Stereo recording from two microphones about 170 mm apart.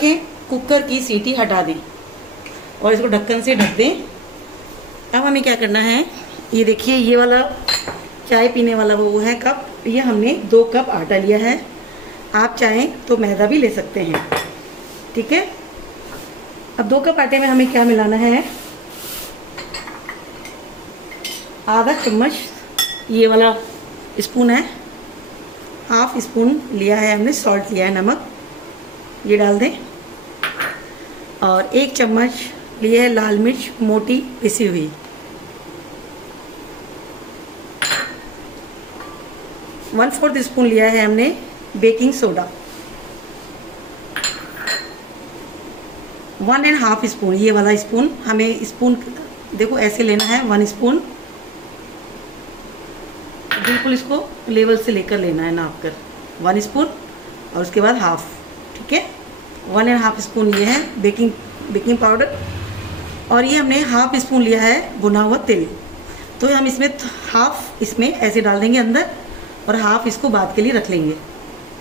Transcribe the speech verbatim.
के कुकर की सीटी हटा दें और इसको ढक्कन से ढक दें। अब हमें क्या करना है, ये देखिए ये वाला चाय पीने वाला वो है कप, ये हमने दो कप आटा लिया है। आप चाहें तो मैदा भी ले सकते हैं, ठीक है। अब दो कप आटे में हमें क्या मिलाना है, आधा चम्मच ये वाला स्पून है, हाफ स्पून लिया है हमने सॉल्ट लिया है, नमक ये डाल दें। और एक चम्मच लिए है लाल मिर्च मोटी पिसी हुई। वन फोर्थ स्पून लिया है हमने baking soda. One and half spoon, ये वाला स्पून हमें स्पून देखो ऐसे लेना है, वन स्पून बिल्कुल इसको लेवल से लेकर लेना है नाप कर, वन स्पून और उसके बाद हाफ, ठीक है। वन एंड हाफ स्पून ये है बेकिंग बेकिंग पाउडर और ये हमने हाफ स्पून लिया है भुना हुआ तेल। तो हम इसमें हाफ इसमें ऐसे डाल देंगे अंदर और हाफ इसको बाद के लिए रख लेंगे।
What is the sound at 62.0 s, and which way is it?
A woman's voice, 90° right.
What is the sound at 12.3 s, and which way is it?
A woman's voice, 90° right.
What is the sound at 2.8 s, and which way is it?
Speech, 40° right (ahead or behind).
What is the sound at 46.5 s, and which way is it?
A woman's voice, 90° right.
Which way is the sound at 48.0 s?
90° right.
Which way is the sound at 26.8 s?
70° right (ahead or behind).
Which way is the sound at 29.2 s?
90° right.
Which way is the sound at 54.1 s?
90° right.